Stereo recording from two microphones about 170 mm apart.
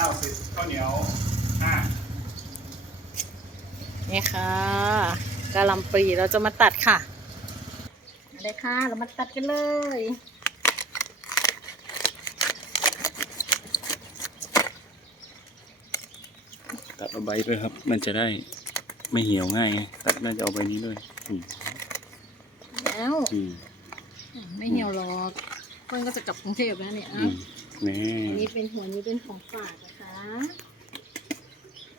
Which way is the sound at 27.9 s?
20° left (ahead or behind).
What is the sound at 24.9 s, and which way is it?
Speech, 65° left (ahead or behind).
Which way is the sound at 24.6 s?
50° left (ahead or behind).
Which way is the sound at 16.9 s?
25° left (ahead or behind).